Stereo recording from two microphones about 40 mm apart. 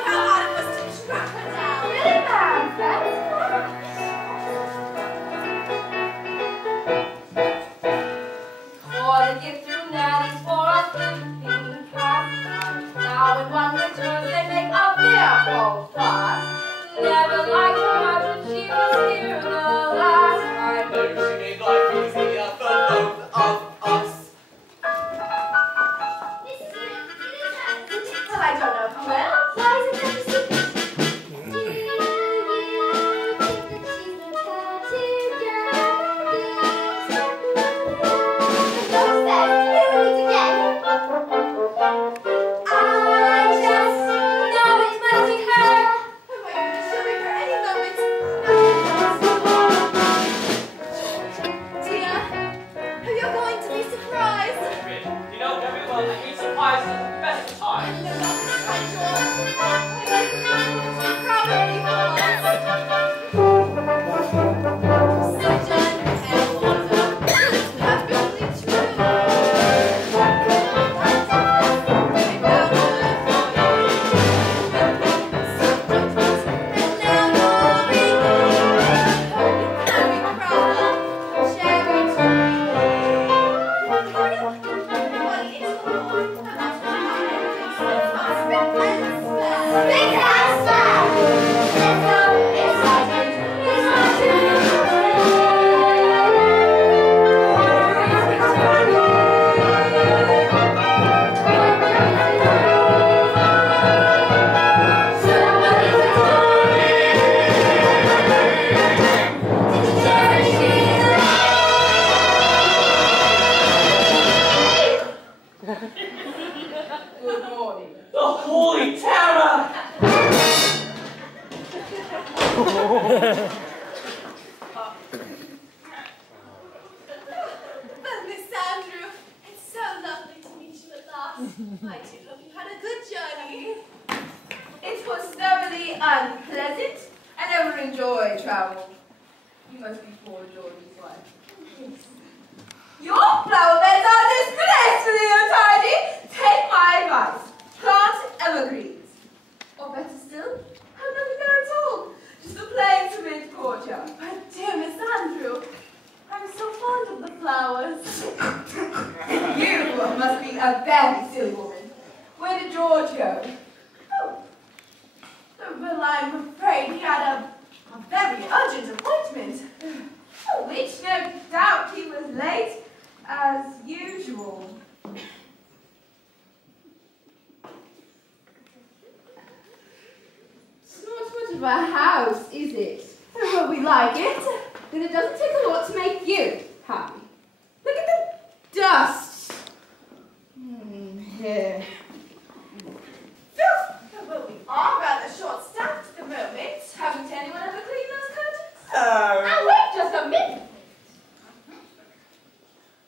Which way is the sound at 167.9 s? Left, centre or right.
Left.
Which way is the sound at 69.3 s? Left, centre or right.
Left.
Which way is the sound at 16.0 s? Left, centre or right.
Centre.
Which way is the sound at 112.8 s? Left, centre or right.
Centre.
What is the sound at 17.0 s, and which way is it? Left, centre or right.
Music, centre.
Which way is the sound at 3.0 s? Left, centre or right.
Centre.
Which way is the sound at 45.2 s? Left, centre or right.
Centre.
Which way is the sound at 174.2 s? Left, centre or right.
Centre.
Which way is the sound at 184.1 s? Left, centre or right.
Left.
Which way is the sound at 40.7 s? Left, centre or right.
Centre.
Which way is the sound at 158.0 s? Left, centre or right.
Right.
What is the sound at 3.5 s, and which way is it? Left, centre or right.
Music, centre.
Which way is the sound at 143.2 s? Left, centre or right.
Centre.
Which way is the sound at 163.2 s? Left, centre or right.
Centre.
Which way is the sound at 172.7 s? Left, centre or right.
Centre.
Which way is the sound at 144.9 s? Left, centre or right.
Centre.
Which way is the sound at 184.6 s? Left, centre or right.
Centre.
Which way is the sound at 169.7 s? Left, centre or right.
Centre.